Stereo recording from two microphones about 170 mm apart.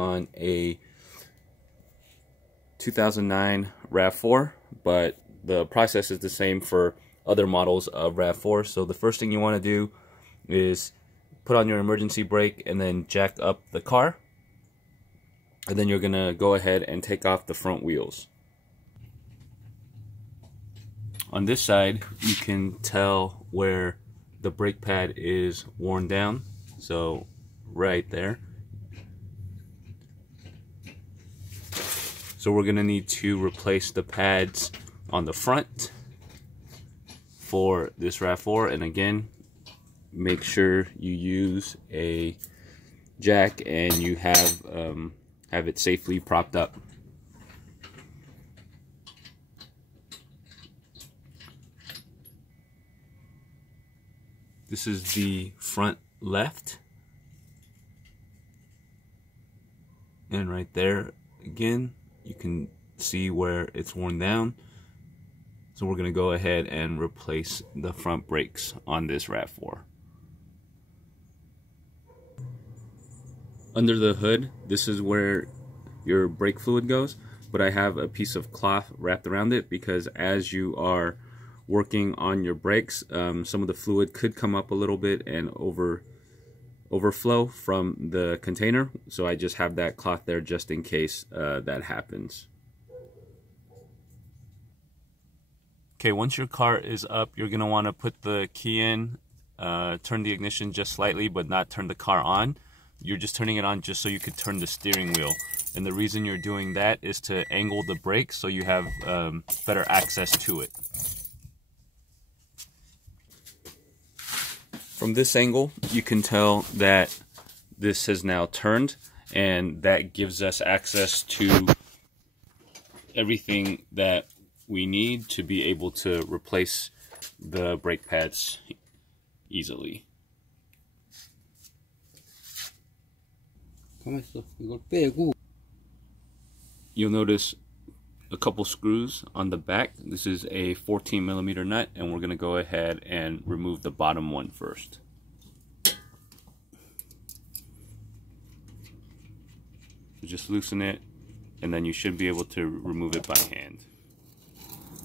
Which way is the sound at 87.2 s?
15° left (ahead or behind).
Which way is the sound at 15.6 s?
15° left (ahead or behind).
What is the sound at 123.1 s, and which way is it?
Speech, 50° left (ahead or behind).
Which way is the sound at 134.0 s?
65° left (ahead or behind).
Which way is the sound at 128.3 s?
40° left (ahead or behind).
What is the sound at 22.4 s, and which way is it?
Speech, 15° left (ahead or behind).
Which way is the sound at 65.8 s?
5° left (ahead or behind).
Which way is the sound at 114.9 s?
20° left (ahead or behind).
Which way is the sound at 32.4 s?
5° left (ahead or behind).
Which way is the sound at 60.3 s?
10° left (ahead or behind).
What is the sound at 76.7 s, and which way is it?
Speech, 15° left (ahead or behind).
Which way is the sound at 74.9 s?
10° left (ahead or behind).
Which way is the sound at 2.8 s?
20° left (ahead or behind).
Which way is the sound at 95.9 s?
15° right (ahead or behind).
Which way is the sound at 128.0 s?
20° left (ahead or behind).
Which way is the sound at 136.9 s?
10° right (ahead or behind).